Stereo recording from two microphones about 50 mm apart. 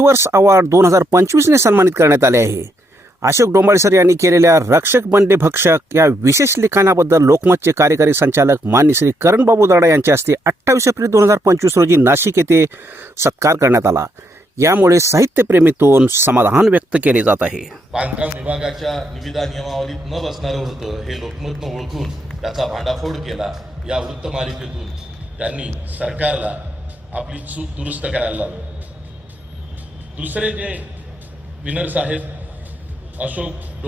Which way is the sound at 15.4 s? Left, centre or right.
Right.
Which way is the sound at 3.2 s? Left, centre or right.
Right.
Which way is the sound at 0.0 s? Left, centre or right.
Right.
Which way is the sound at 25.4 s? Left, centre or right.
Right.